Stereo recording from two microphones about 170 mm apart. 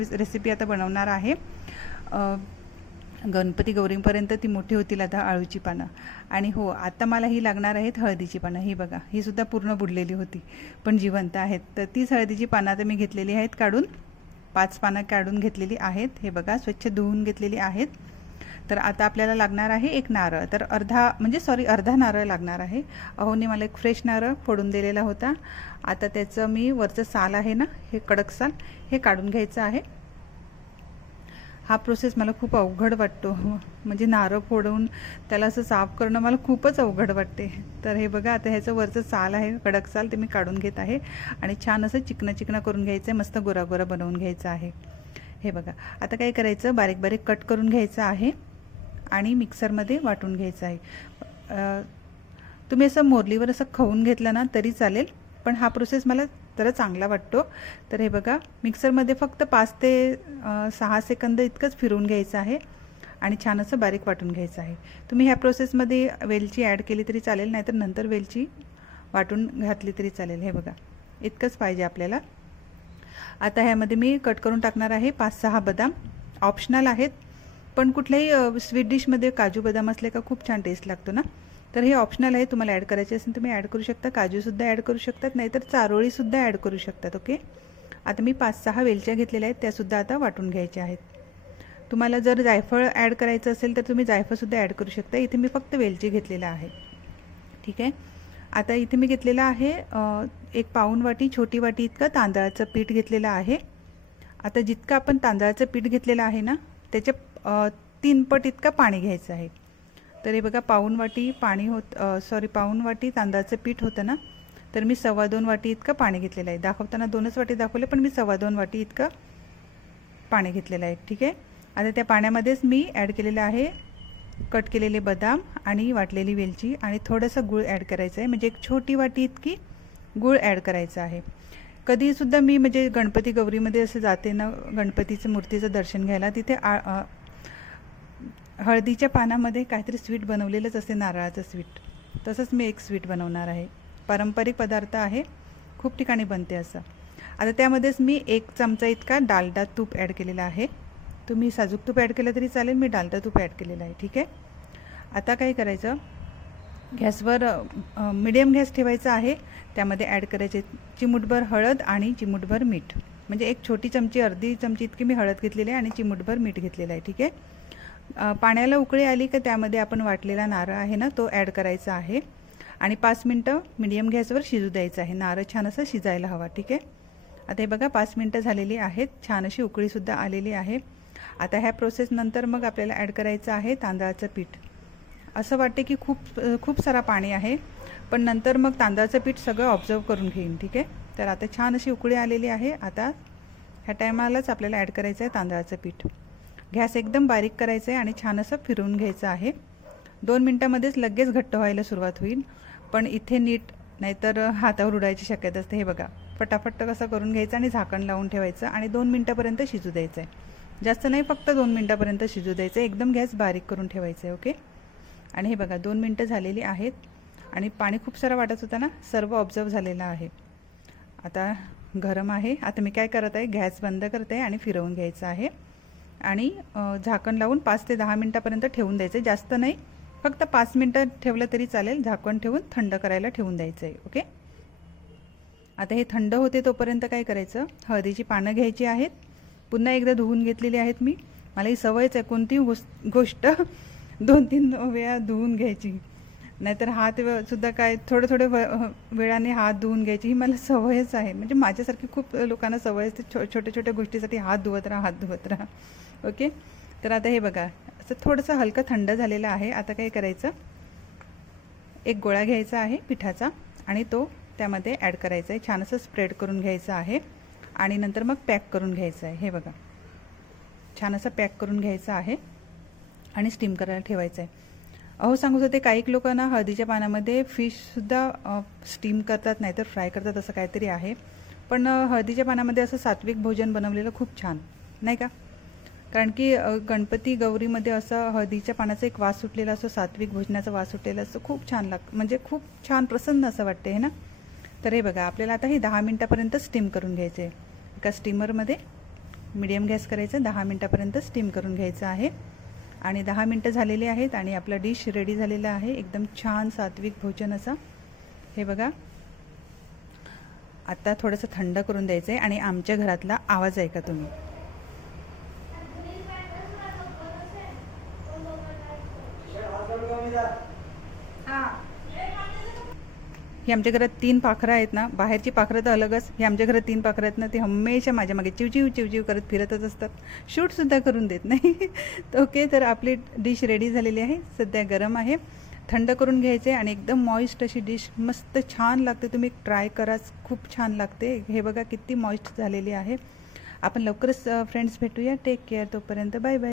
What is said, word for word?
Recipe आता बनवणार आहे। गणपती गौरींपर्यंत ती मोठी होतील आता आळूची पानं। आणि हो, आता मला ही लागणार आहेत हळदीची पानं। ही बघा, ही सुद्धा पूर्ण बुडलेली होती पण जिवंत आहेत। तर तीच हळदीची पानं आता मी घेतलेली आहेत काढून, पाच पानं काढून घेतलेली आहेत। हे बघा, स्वच्छ धुवून घेतलेली आहेत। तर आता आपल्याला लागणार आहे एक नारळ, तर अर्धा म्हणजे सॉरी अर्धा नारळ लागणार आहे। अहोने मला एक फ्रेश नारळ फोडून दिलेला होता। आता त्याचं मी वरचं साल आहे ना, हे कडक साल, हे काढून घ्यायचं आहे। हा प्रोसेस मला खूप अवघड वाटतो, म्हणजे नारळ फोडून त्याला असं साफ करणं मला खूपच अवघड वाटते। तर हे बघा, आता ह्याचं वरचं साल आहे कडक साल, ते मी काढून घेत आहे आणि छान असं चिकना चिकना करून घ्यायचं आहे, मस्त गोरा गोरा बनवून घ्यायचं आहे। हे बघा, आता काय करायचं, बारीक बारीक कट करून घ्यायचं आहे आणि मिक्सरमध्ये वाटून घ्यायचं आहे। तुम्ही असं मोरलीवर असं खवून घेतलं ना तरी चालेल, पण हा प्रोसेस मला जरा चांगला वाटतो। तर हे बघा, मिक्सरमध्ये फक्त पाच ते सहा सेकंद इतकंच फिरवून घ्यायचं आहे आणि छान असं बारीक वाटून घ्यायचं आहे। तुम्ही ह्या प्रोसेसमध्ये वेलची ॲड केली तरी चालेल, नाहीतर नंतर वेलची वाटून घातली तरी चालेल। हे बघा, इतकंच पाहिजे आपल्याला। आता ह्यामध्ये मी कट करून टाकणार आहे पाच सहा बदाम, ऑप्शनल आहेत, पण कुठल्याही स्वीट डिशमध्ये काजू बदाम असले का खूप छान टेस्ट लागतो ना। तर हे ऑप्शनल आहे, तुम्हाला ॲड करायचे असेल तुम्ही ॲड करू शकता, काजूसुद्धा ॲड करू शकतात, नाहीतर चारोळीसुद्धा ॲड करू शकतात। ओके, आता मी पाच सहा वेलच्या घेतलेल्या आहेत, त्यासुद्धा आता वाटून घ्यायच्या आहेत। तुम्हाला जर जायफळ ॲड करायचं असेल तर तुम्ही जायफळसुद्धा ॲड करू शकता। इथे मी फक्त वेलची घेतलेला आहे, ठीक आहे। आता इथे मी घेतलेला आहे एक पाऊण वाटी, छोटी वाटी इतकं तांदळाचं पीठ घेतलेलं आहे। आता जितकं आपण तांदळाचं पीठ घेतलेलं आहे ना, त्याच्या तीन पट इतका पाणी घ्यायचं आहे। तर हे बघा, पाऊण वाटी पाणी होत सॉरी पाऊण वाटी तांदळाचं पीठ होतं ना, तर मी सव्वा दोन वाटी इतकं पाणी घेतलेलं आहे। दाखवताना दोनच वाटी दाखवले, पण मी सव्वा दोन वाटी इतकं पाणी घेतलेलं आहे, ठीक आहे। आता त्या पाण्यामध्येच मी ॲड केलेलं आहे कट केलेले बदाम आणि वाटलेली वेलची आणि थोडंसं गूळ ॲड करायचं आहे, म्हणजे एक छोटी वाटी इतकी गूळ ॲड करायचं आहे। कधीसुद्धा मी म्हणजे गणपती गौरीमध्ये असं जाते ना, गणपतीचं मूर्तीचं दर्शन घ्यायला, तिथे आ हळदीच्या पानामध्ये काहीतरी स्वीट बनवलेलंच असते, नारळाचं स्वीट। तसंच मी एक स्वीट बनवणार आहे, पारंपरिक पदार्थ आहे, खूप ठिकाणी बनते असं। आता त्यामध्येच मी एक चमचा इतका डालडा तूप ॲड केलेला आहे। तुम्ही साजूक तूप ॲड केलं तरी चालेल, मी डालडा तूप ॲड केलेलं आहे, ठीक आहे। आता काय करायचं, गॅसवर मिडियम गॅस ठेवायचा आहे। त्यामध्ये ॲड करायचे चिमूटभर हळद आणि चिमूटभर मीठ, म्हणजे एक छोटी चमची अर्धी चमची इतकी मी हळद घेतलेली आहे आणि चिमूटभर मीठ घेतलेलं आहे, ठीक आहे। पाण्याला उकळी आली का त्यामध्ये आपण वाटलेला नारळ आहे ना, तो ॲड करायचा आहे आणि पाच मिनटं मिडियम गॅसवर शिजू द्यायचं आहे। नारळ छान असं शिजायला हवा, ठीक आहे। आता हे बघा पाच मिनटं झालेली आहेत, छान अशी उकळीसुद्धा आलेली आहे। आता ह्या प्रोसेसनंतर मग आपल्याला ॲड करायचं आहे तांदळाचं पीठ। असं वाटते की खूप खूप सारा पाणी आहे, पण नंतर मग तांदळाचं पीठ सगळं ऑब्झर्व करून घेईन, ठीक आहे। तर आता छान अशी उकळी आलेली आहे। आता ह्या टायमालाच आपल्याला ॲड करायचं आहे तांदळाचं पीठ। गॅस एकदम बारीक करायचं आहे आणि छान असं फिरवून घ्यायचं आहे। दोन मिनटामध्येच लगेच घट्ट व्हायला सुरुवात होईल, पण इथे नीट नाहीतर हातावर उडायची शक्यता असते। हे बघा फटाफट कसं करून घ्यायचं आणि झाकण लावून ठेवायचं आणि दोन मिनटापर्यंत शिजू द्यायचं आहे। जास्त नाही, फक्त दोन मिनटापर्यंत शिजू द्यायचं आहे। एकदम गॅस बारीक करून ठेवायचं आहे, ओके। आणि हे बघा दोन मिनटं झालेली आहेत आणि पाणी खूप सारं वाटत होतं ना, सर्व ऑब्झर्व झालेलं आहे। आता गरम आहे। आता मी काय करत आहे, गॅस बंद करते आणि फिरवून घ्यायचं आहे आणि झाकण लावून पाच ते दहा मिनटापर्यंत ठेवून द्यायचं आहे। जास्त नाही, फक्त पाच मिनटं ठेवलं तरी चालेल। झाकण ठेवून थंड करायला ठेवून द्यायचं आहे, ओके। आता हे थंड होते तोपर्यंत काय करायचं, हळदीची पानं घ्यायची आहेत। पुन्हा एकदा धुवून घेतलेली आहेत मी। मला ही सवयच आहे कोणतीही गोष्ट दोन तीन वेळा धुवून घ्यायची, नाहीतर हात सुद्धा काय थोडे थोडे वेळाने हात धुवून घ्यायची, ही मला सवयच आहे। म्हणजे माझ्यासारखी खूप लोकांना सवय असते छो छोट्या छोट्या गोष्टीसाठी हात धुवत राहा हात धुवत राहा ओके। तर आता हे बघा असं थोडंसं हलकं थंड झालेलं आहे। आता काय करायचं, एक गोळा घ्यायचा आहे पिठाचा आणि तो त्यामध्ये ॲड करायचा आहे। छान असं स्प्रेड करून घ्यायचं आहे आणि नंतर मग पॅक करून घ्यायचं आहे। हे बघा छान असं पॅक करून घ्यायचं आहे आणि स्टीम करायला ठेवायचं आहे। अहो सांगू होते काही लोकांना हळदीच्या पानामध्ये फिशसुद्धा स्टीम करतात, नाहीतर फ्राय करतात, असं काहीतरी आहे। पण हळदीच्या पानामध्ये असं सात्विक भोजन बनवलेलं खूप छान नाही का, कारण की गणपती गौरीमध्ये असं हळदीच्या पानाचा एक वास सुटलेला असतो, सात्विक भोजनाचा वास सुटलेला असतो, खूप छान लागतं, म्हणजे खूप छान प्रसन्न असं वाटते है ना। तर हे बघा आपल्याला आता हे दहा मिनटापर्यंत स्टीम करून घ्यायचं आहे। एका स्टीमरमध्ये मीडियम गॅस करायचं, दहा मिनटापर्यंत स्टीम करून घ्यायचं आहे। आणि दहा मिनटं झालेली आहेत आणि आपलं डिश रेडी झालेलं आहे, एकदम छान सात्विक भोजन असं। हे बघा आता थोडंसं थंड करून द्यायचं आहे आणि आमच्या घरातला आवाज ऐका तुम्ही। ही आमच्या घरात तीन पाखरं आहेत ना, बाहेरची पाखरं तर अलगच, ही आमच्या घरात तीन पाखरं आहेत ना, ती हमेशा माझ्या मागे चिवचिव चिवचिव करत फिरतच असतात, शूटसुद्धा करून देत नाही तर ओके। तर आपली डिश रेडी झालेली आहे, सध्या गरम आहे, थंड करून घ्यायचे आणि एकदम मॉइस्ट अशी डिश मस्त छान लागते। तुम्ही ट्राय कराच, खूप छान लागते। हे बघा किती मॉइस्ट झालेली आहे। आपण लवकरच फ्रेंड्स भेटूया, टेक केअर, तोपर्यंत बाय बाय।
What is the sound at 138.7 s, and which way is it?
Speech, 40° left (ahead or behind).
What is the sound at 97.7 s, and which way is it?
A woman's voice, 40° left (ahead or behind).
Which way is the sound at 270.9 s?
35° left (ahead or behind).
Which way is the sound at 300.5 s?
35° left (ahead or behind).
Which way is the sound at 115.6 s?
45° left (ahead or behind).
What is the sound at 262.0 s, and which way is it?
A woman's voice, 40° left (ahead or behind).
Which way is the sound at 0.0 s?
40° left (ahead or behind).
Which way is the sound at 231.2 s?
40° left (ahead or behind).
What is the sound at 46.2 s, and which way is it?
Speech, 40° left (ahead or behind).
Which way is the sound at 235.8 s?
40° left (ahead or behind).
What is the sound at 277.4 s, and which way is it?
A woman's voice, 35° left (ahead or behind).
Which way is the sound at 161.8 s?
40° left (ahead or behind).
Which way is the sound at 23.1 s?
35° left (ahead or behind).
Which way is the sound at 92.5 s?
40° left (ahead or behind).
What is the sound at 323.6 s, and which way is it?
A woman's voice, 40° left (ahead or behind).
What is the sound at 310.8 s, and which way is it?
Speech, 35° left (ahead or behind).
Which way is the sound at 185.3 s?
40° left (ahead or behind).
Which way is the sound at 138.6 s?
40° left (ahead or behind).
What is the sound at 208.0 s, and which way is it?
A man's voice, 35° left (ahead or behind).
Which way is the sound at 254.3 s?
35° left (ahead or behind).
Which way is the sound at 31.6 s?
40° left (ahead or behind).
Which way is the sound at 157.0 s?
40° left (ahead or behind).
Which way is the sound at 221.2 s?
35° left (ahead or behind).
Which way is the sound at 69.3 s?
40° left (ahead or behind).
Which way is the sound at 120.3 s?
40° left (ahead or behind).